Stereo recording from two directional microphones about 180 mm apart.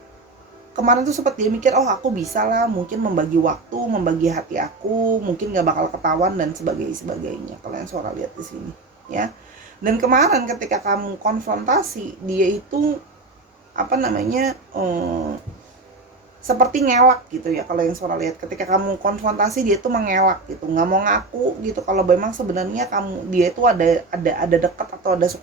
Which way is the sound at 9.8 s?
55° right (ahead or behind).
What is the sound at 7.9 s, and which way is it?
A woman's voice, 50° right (ahead or behind).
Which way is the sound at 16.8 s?
45° right (ahead or behind).